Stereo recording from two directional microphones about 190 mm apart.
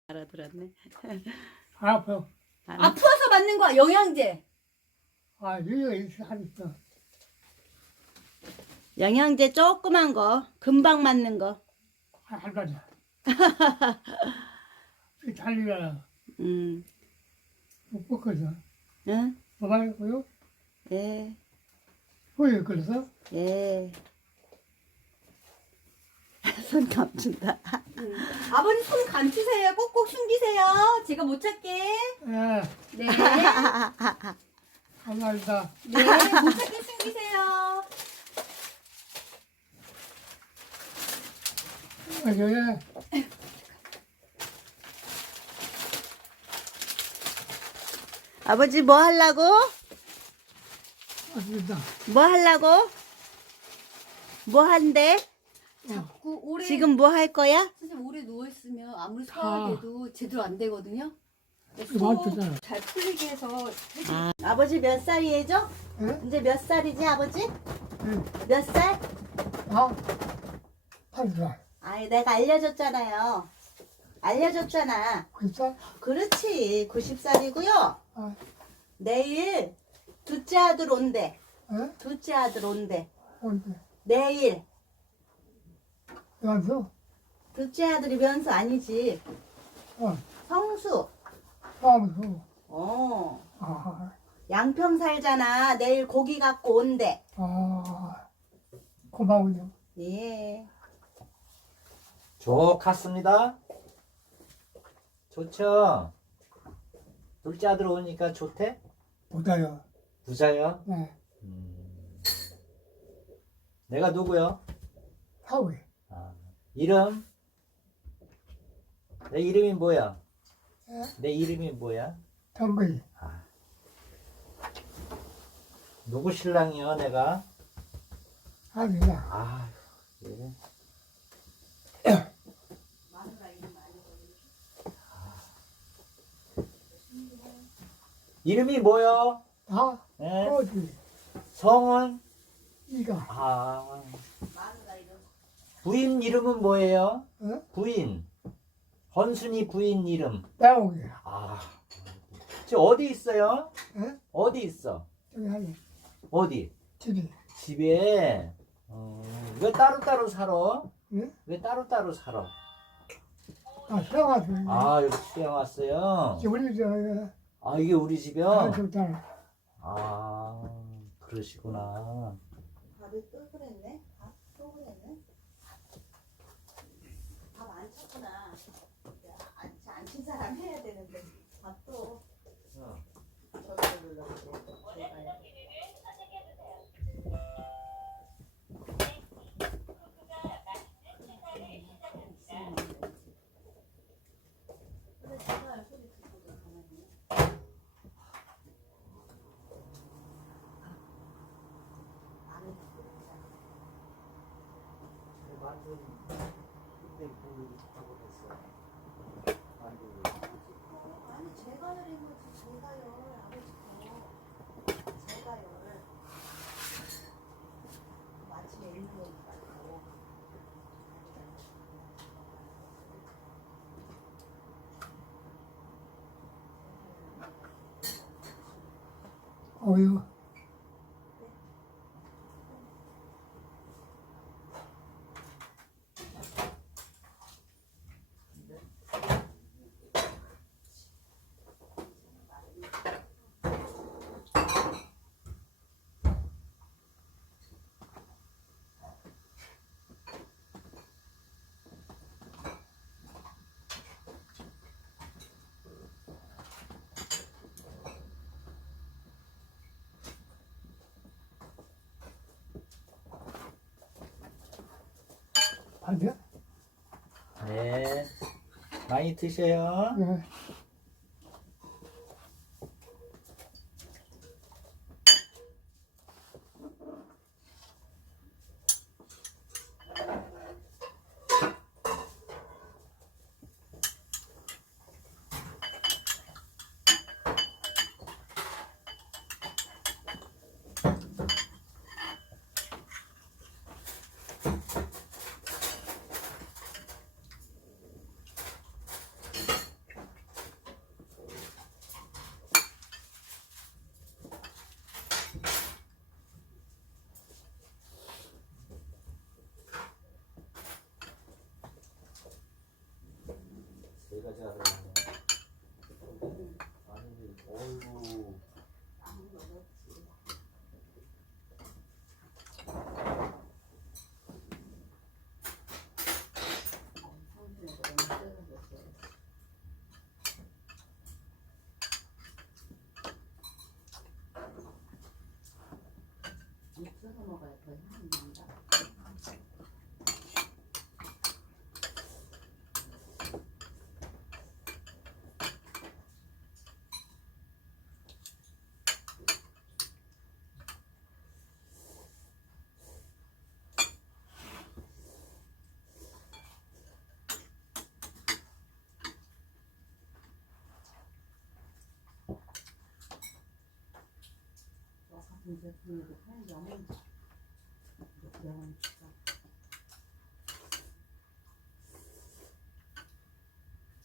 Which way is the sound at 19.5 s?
5° right (ahead or behind).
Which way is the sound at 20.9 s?
25° right (ahead or behind).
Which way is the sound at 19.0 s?
25° right (ahead or behind).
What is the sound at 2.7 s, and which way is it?
A woman's voice, 55° right (ahead or behind).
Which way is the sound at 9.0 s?
25° right (ahead or behind).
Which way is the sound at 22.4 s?
5° right (ahead or behind).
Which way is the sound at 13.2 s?
30° right (ahead or behind).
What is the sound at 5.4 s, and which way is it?
Speech, 5° right (ahead or behind).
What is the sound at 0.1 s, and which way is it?
Speech, 5° right (ahead or behind).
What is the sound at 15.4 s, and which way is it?
Speech, 5° right (ahead or behind).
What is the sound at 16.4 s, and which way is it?
Speech, 25° right (ahead or behind).